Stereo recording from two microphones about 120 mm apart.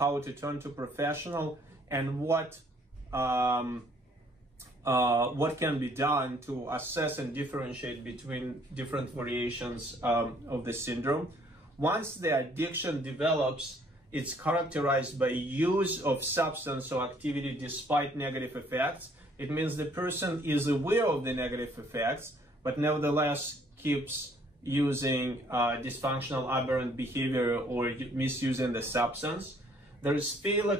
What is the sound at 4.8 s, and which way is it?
Speech, 20° right (ahead or behind).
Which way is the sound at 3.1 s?
20° right (ahead or behind).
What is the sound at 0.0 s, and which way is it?
Speech, 20° right (ahead or behind).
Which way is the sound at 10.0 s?
20° right (ahead or behind).